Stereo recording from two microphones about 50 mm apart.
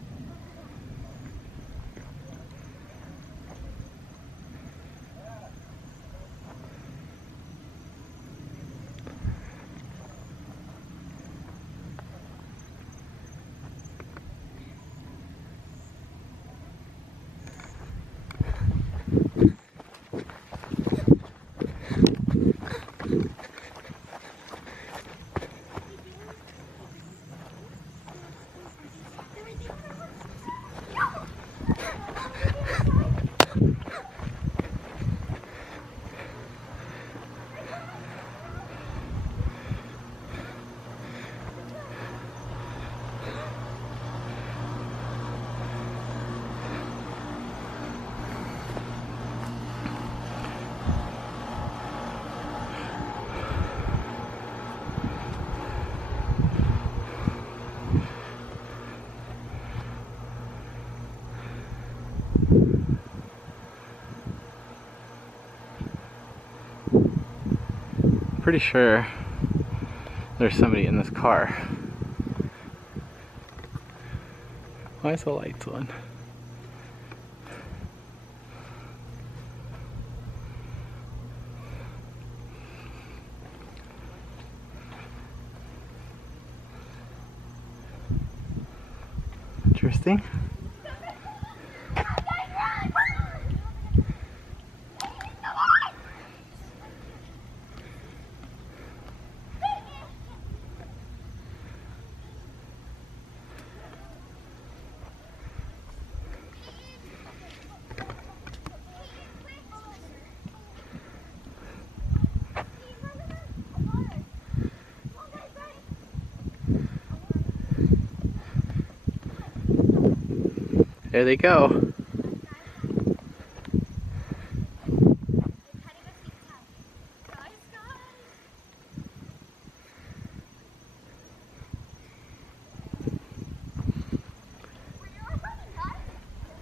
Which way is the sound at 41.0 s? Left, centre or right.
Centre.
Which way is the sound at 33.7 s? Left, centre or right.
Centre.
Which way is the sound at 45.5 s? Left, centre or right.
Centre.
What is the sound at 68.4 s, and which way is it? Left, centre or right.
Speech, centre.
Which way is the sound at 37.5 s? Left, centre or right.
Centre.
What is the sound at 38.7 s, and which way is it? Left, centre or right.
Vehicle, centre.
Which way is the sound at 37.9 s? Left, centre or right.
Centre.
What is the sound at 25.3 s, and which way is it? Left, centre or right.
Run, centre.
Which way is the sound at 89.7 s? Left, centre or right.
Centre.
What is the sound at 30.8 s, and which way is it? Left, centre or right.
Dog, centre.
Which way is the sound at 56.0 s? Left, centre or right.
Left.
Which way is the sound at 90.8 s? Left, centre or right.
Centre.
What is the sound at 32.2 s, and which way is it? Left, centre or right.
Fowl, centre.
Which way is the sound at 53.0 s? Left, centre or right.
Left.